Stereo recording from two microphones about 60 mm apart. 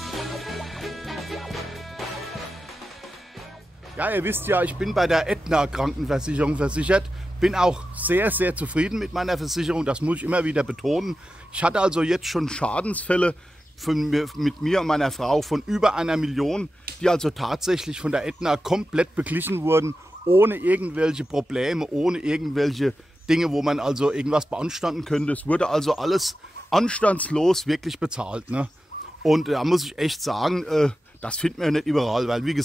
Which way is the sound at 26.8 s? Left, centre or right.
Left.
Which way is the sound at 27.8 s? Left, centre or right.
Centre.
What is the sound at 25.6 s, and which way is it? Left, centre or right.
Speech, centre.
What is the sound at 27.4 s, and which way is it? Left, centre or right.
Speech, centre.